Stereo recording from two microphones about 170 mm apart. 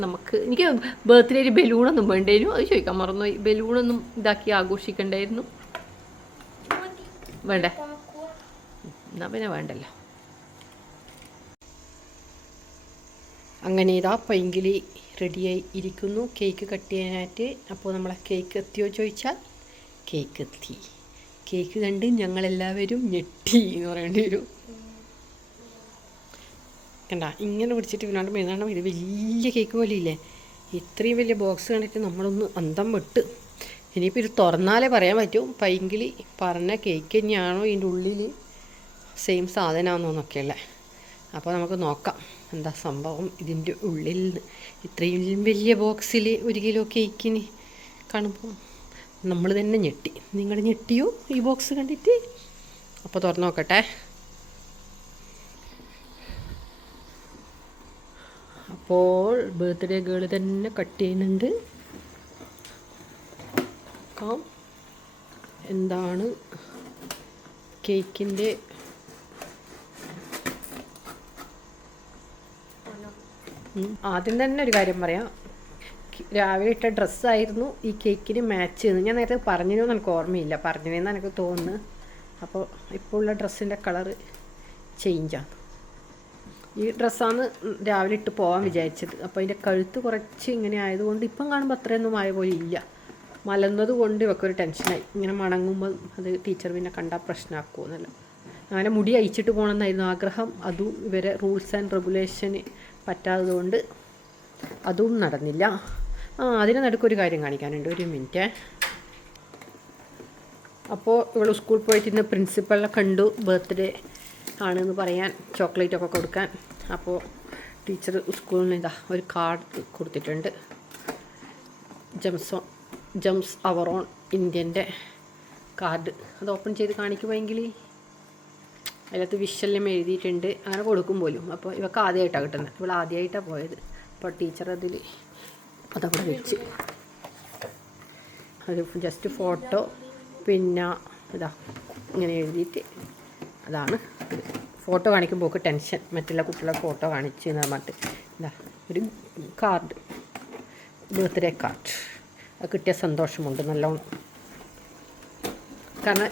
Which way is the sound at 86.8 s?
10° left (ahead or behind).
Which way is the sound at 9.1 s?
5° right (ahead or behind).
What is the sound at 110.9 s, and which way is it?
Speech, 5° left (ahead or behind).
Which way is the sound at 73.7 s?
5° left (ahead or behind).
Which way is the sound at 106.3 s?
5° left (ahead or behind).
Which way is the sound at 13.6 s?
Centre (ahead or behind).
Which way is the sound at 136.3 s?
20° left (ahead or behind).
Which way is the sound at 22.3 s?
5° left (ahead or behind).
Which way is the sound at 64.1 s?
Centre (ahead or behind).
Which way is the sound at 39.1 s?
Centre (ahead or behind).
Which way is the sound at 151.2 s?
10° left (ahead or behind).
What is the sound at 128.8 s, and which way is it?
Speech, 5° left (ahead or behind).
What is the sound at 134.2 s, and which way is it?
Speech, 10° left (ahead or behind).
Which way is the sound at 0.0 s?
10° right (ahead or behind).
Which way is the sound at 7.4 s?
5° right (ahead or behind).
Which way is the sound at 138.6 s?
10° left (ahead or behind).